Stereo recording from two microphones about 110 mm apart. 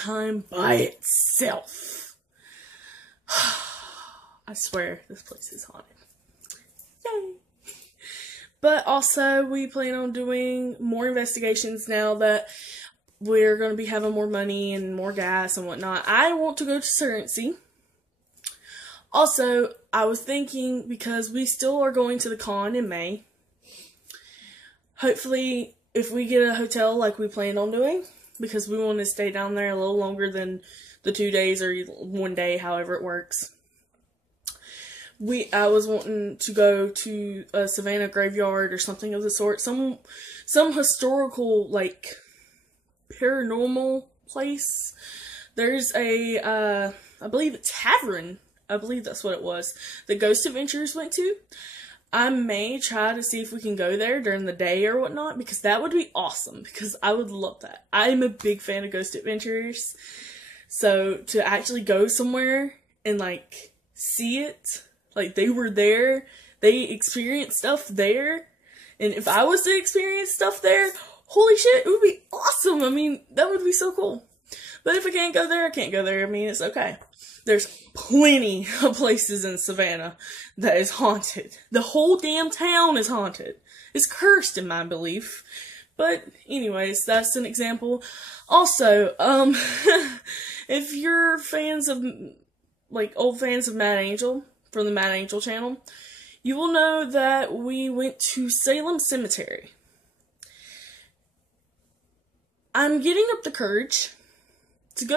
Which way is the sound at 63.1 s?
15° right (ahead or behind).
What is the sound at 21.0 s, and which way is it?
Speech, 10° right (ahead or behind).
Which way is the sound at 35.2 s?
20° right (ahead or behind).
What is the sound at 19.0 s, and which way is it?
Speech, 10° right (ahead or behind).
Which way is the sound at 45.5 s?
15° right (ahead or behind).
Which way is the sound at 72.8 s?
5° right (ahead or behind).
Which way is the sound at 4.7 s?
15° right (ahead or behind).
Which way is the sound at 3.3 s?
15° right (ahead or behind).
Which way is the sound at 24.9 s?
15° right (ahead or behind).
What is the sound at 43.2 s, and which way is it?
Speech, 15° right (ahead or behind).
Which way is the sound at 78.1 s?
10° right (ahead or behind).